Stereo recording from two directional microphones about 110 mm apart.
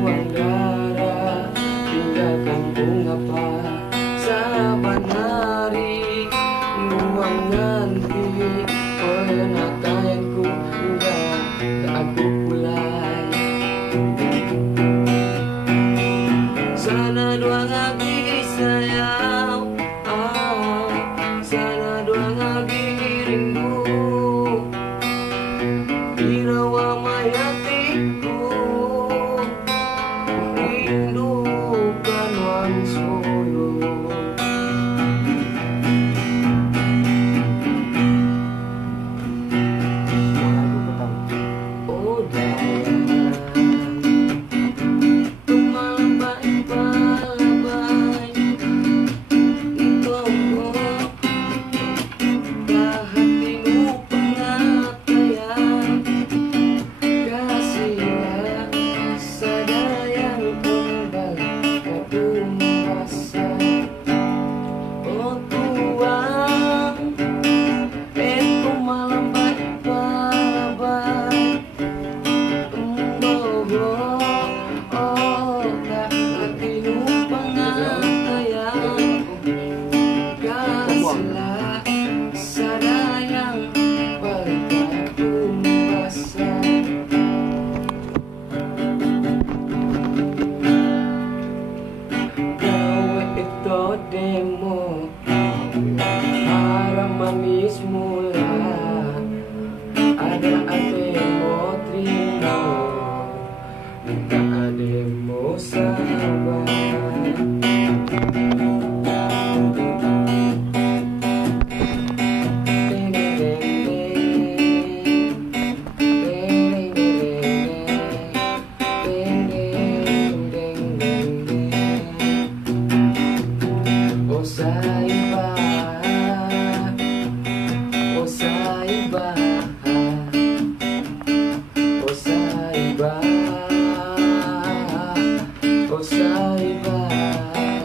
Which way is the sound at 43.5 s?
40° left (ahead or behind).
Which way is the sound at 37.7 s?
15° left (ahead or behind).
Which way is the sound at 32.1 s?
5° left (ahead or behind).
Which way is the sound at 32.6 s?
15° left (ahead or behind).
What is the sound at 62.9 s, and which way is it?
Music, 25° left (ahead or behind).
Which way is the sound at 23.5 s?
20° left (ahead or behind).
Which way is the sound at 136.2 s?
15° left (ahead or behind).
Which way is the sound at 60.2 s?
35° left (ahead or behind).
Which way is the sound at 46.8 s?
25° left (ahead or behind).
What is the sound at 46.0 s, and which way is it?
Music, 15° left (ahead or behind).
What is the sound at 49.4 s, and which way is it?
Music, 30° left (ahead or behind).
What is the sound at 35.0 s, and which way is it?
Music, 40° left (ahead or behind).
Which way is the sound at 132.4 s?
15° left (ahead or behind).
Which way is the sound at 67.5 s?
30° left (ahead or behind).